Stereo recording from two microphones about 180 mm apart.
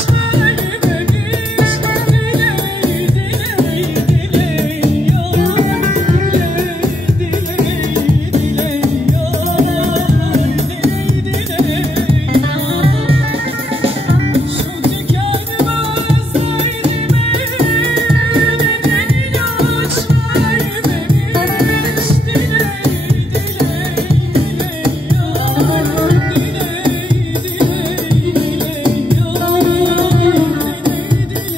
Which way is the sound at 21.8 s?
30° right (ahead or behind).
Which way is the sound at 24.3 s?
30° right (ahead or behind).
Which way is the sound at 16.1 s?
35° right (ahead or behind).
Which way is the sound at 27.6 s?
25° right (ahead or behind).